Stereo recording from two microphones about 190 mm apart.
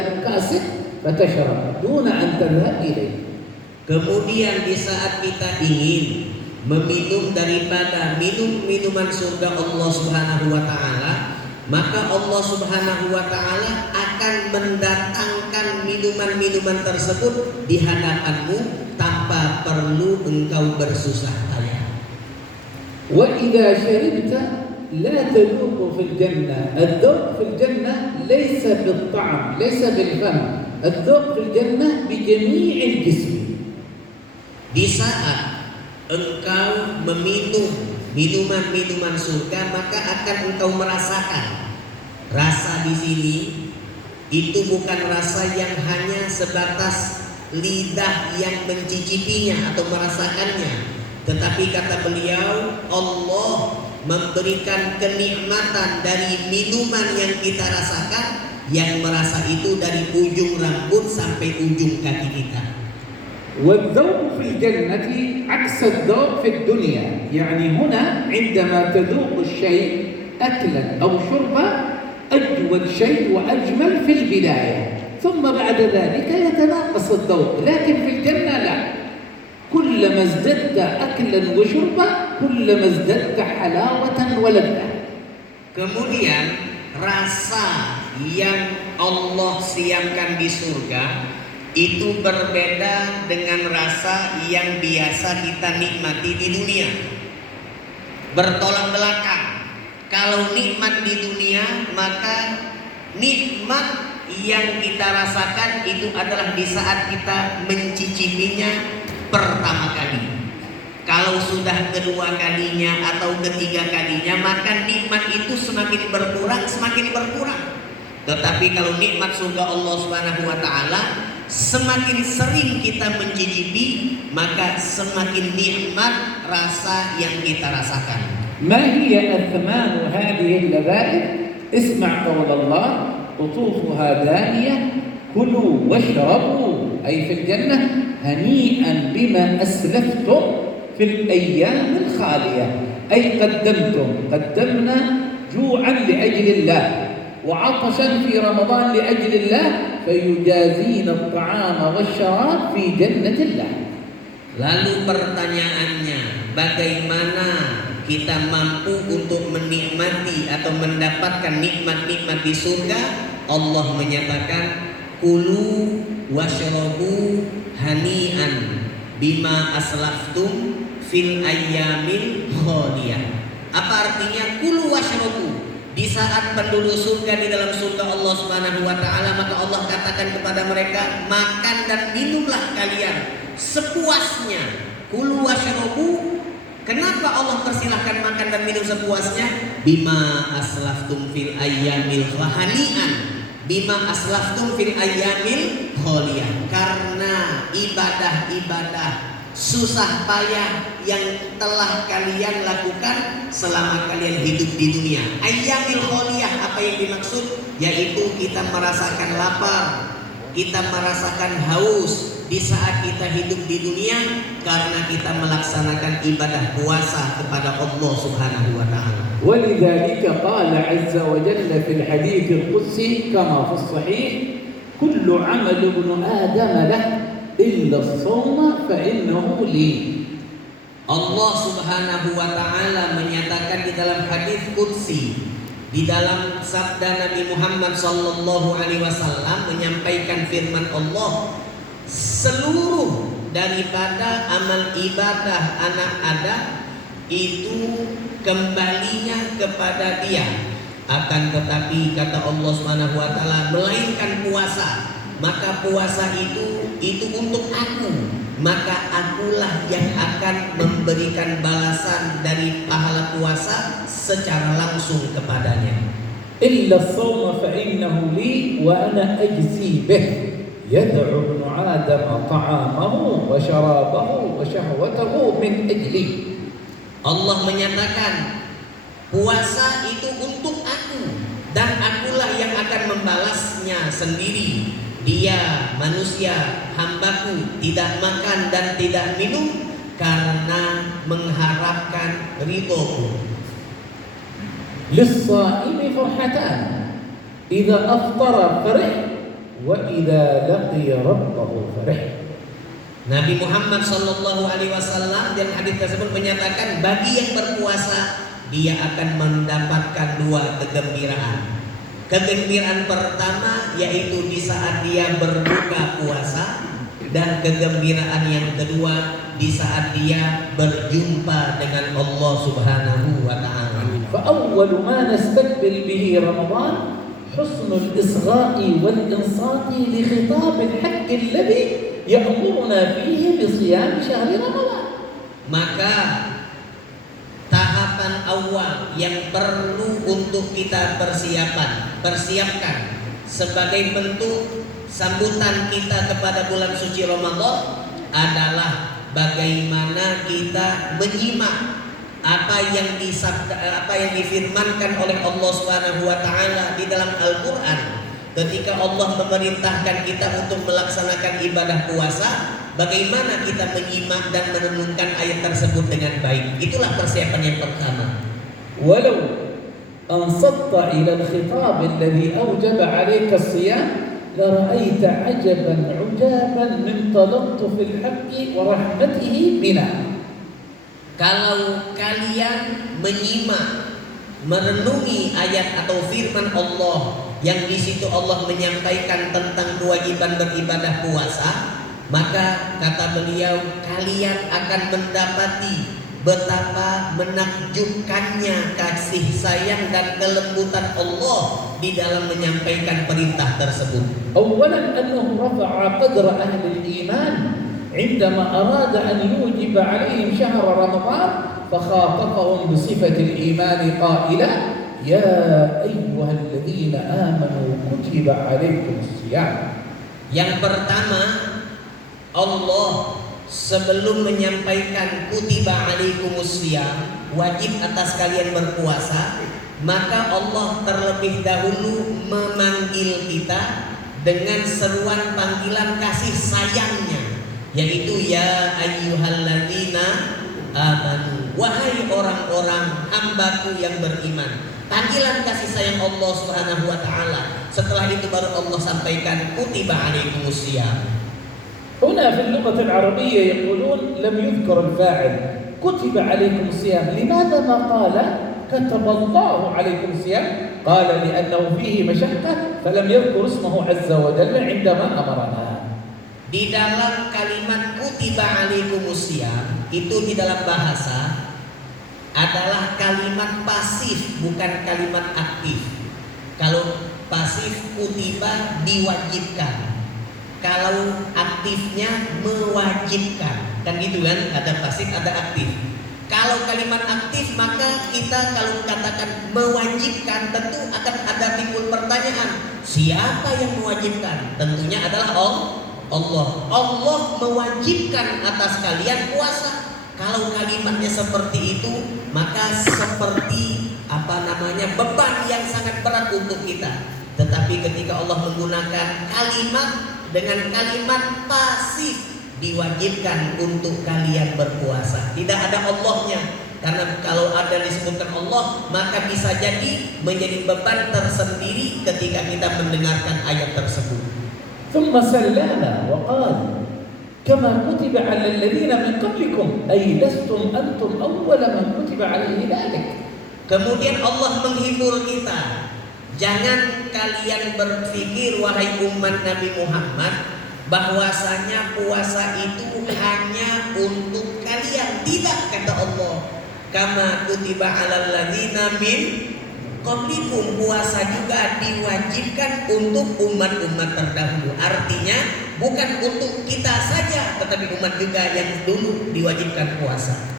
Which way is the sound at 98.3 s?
30° right (ahead or behind).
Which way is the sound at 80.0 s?
55° right (ahead or behind).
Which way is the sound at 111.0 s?
Centre (ahead or behind).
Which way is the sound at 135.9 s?
45° right (ahead or behind).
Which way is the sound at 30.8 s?
55° right (ahead or behind).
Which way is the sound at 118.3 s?
20° right (ahead or behind).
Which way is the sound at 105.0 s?
10° right (ahead or behind).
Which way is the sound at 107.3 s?
5° right (ahead or behind).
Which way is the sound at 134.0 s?
45° right (ahead or behind).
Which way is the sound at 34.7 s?
55° right (ahead or behind).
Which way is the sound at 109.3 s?
Centre (ahead or behind).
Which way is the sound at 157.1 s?
55° right (ahead or behind).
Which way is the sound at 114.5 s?
10° right (ahead or behind).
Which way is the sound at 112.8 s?
Centre (ahead or behind).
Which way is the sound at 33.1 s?
55° right (ahead or behind).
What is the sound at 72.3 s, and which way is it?
A man's voice, 65° right (ahead or behind).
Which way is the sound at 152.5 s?
55° right (ahead or behind).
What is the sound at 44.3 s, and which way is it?
A man's voice, 55° right (ahead or behind).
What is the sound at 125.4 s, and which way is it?
A woman's voice, 40° right (ahead or behind).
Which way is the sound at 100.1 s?
25° right (ahead or behind).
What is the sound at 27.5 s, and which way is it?
A man's voice, 55° right (ahead or behind).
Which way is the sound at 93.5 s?
45° right (ahead or behind).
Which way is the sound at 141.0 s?
50° right (ahead or behind).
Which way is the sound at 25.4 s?
55° right (ahead or behind).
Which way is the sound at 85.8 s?
50° right (ahead or behind).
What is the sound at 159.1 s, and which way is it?
A man's voice, 60° right (ahead or behind).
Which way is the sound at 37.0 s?
55° right (ahead or behind).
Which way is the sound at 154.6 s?
55° right (ahead or behind).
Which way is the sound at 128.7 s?
45° right (ahead or behind).